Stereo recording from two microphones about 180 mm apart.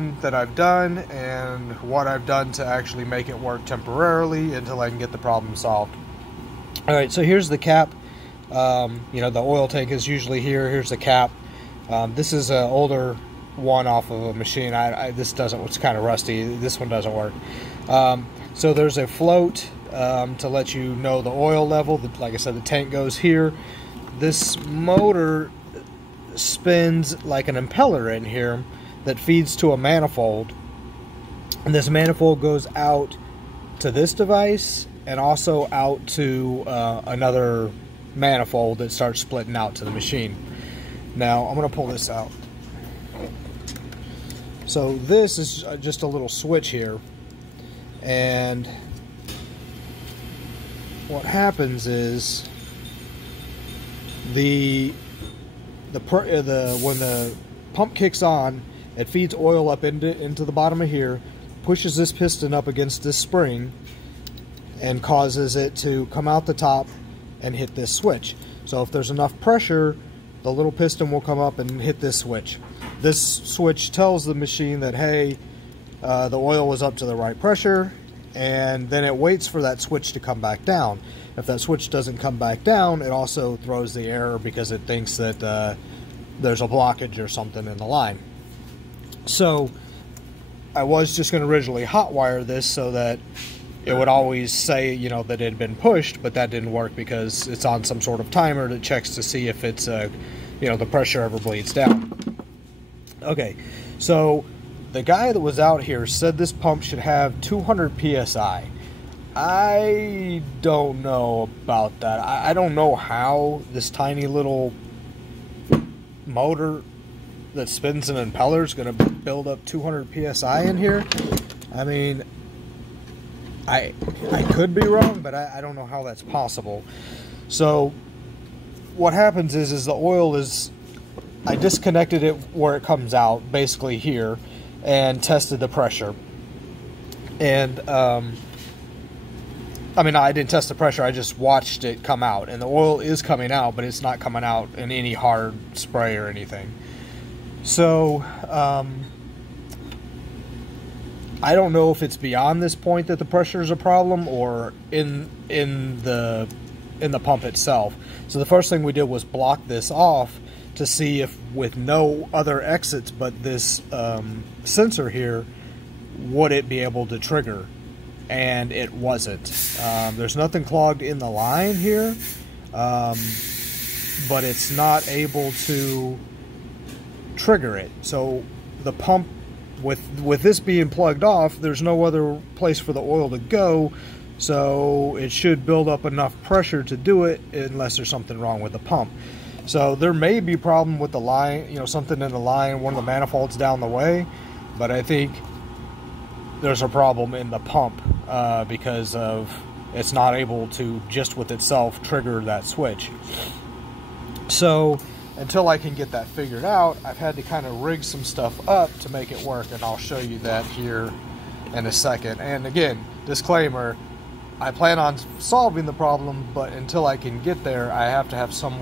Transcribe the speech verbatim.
that I've done and what I've done to actually make it work temporarily until I can get the problem solved. Alright, so here's the cap. Um, you know, the oil tank is usually here. Here's the cap. Um, this is an older one off of a machine. I, I, this doesn't, it's kind of rusty. This one doesn't work. Um, so there's a float um, to let you know the oil level. The, like I said, the tank goes here. This motor spins like an impeller in here that feeds to a manifold, and this manifold goes out to this device and also out to uh, another manifold that starts splitting out to the machine. Now I'm going to pull this out. So this is just a little switch here, and what happens is the the per, the when the pump kicks on, it feeds oil up into into the bottom of here, pushes this piston up against this spring, and causes it to come out the top and hit this switch. So if there's enough pressure, the little piston will come up and hit this switch. This switch tells the machine that, hey, uh, the oil was up to the right pressure, and then it waits for that switch to come back down. If that switch doesn't come back down, it also throws the error because it thinks that uh, there's a blockage or something in the line. So I was just going to originally hotwire this so that it would always say, you know, that it had been pushed, but that didn't work because it's on some sort of timer that checks to see if it's, uh, you know, the pressure ever bleeds down. Okay, so the guy that was out here said this pump should have two hundred P S I. I don't know about that. I, I don't know how this tiny little motor that spins an impeller is going to build up two hundred P S I in here. I mean, I I could be wrong, but I, I don't know how that's possible. So what happens is, is the oil is, I disconnected it where it comes out, basically here, and tested the pressure. And, um, I mean, I didn't test the pressure, I just watched it come out. And the oil is coming out, but it's not coming out in any hard spray or anything. So, um, I don't know if it's beyond this point that the pressure is a problem, or in in the in the pump itself. So the first thing we did was block this off to see if, with no other exits but this um, sensor here, would it be able to trigger. And it wasn't. Um, there's nothing clogged in the line here, um, but it's not able to trigger it. So the pump, with with this being plugged off, there's no other place for the oil to go, so it should build up enough pressure to do it unless there's something wrong with the pump. So there may be a problem with the line, you know, something in the line, one of the manifolds down the way, but I think there's a problem in the pump uh, because of it's not able to just with itself trigger that switch. So until I can get that figured out, I've had to kind of rig some stuff up to make it work, and I'll show you that here in a second. And again, disclaimer, I plan on solving the problem, but until I can get there, I have to have some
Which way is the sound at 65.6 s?
25° left (ahead or behind).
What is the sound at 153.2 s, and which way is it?
Speech, 10° right (ahead or behind).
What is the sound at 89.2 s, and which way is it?
A man's voice, 30° left (ahead or behind).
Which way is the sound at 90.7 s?
15° left (ahead or behind).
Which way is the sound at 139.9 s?
Centre (ahead or behind).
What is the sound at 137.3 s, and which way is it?
Speech, 5° left (ahead or behind).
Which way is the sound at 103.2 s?
10° right (ahead or behind).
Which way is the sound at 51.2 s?
30° left (ahead or behind).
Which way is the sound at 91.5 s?
Centre (ahead or behind).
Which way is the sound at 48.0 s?
30° left (ahead or behind).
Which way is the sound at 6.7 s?
Centre (ahead or behind).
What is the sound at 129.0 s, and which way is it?
Speech, 15° right (ahead or behind).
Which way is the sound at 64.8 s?
25° left (ahead or behind).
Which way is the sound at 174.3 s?
15° right (ahead or behind).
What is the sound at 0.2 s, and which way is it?
Speech, centre (ahead or behind).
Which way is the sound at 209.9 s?
5° left (ahead or behind).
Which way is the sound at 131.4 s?
Centre (ahead or behind).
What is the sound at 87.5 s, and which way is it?
A man's voice, 25° left (ahead or behind).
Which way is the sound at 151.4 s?
15° right (ahead or behind).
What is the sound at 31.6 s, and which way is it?
Speech, 10° right (ahead or behind).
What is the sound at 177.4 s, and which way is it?
Speech, 15° right (ahead or behind).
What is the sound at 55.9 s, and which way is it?
Speech, 30° left (ahead or behind).